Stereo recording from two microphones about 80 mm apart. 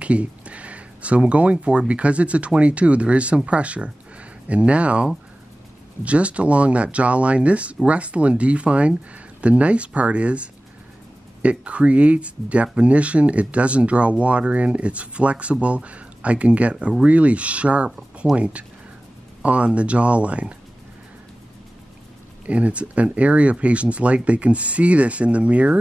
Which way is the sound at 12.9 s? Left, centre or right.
Centre.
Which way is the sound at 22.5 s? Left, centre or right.
Centre.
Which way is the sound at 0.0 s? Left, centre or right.
Centre.